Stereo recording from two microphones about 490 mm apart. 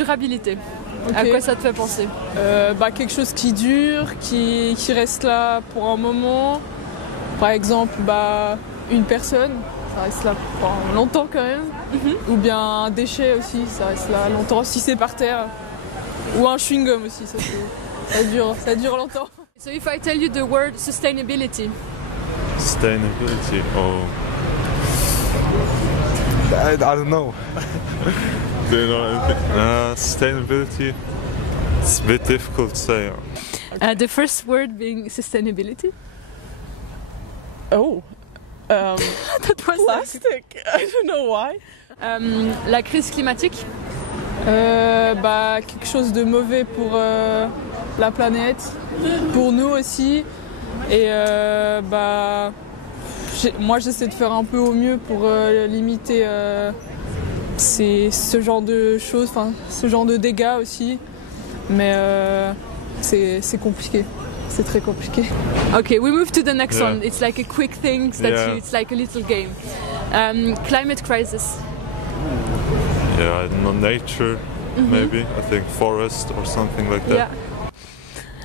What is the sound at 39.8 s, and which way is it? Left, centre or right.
A woman's voice, right.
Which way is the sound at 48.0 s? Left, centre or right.
Left.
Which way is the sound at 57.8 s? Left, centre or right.
Left.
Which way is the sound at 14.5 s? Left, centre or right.
Left.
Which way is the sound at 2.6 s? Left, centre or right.
Left.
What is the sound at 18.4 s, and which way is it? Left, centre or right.
Speech, left.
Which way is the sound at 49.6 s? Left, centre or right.
Left.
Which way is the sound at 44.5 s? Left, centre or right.
Left.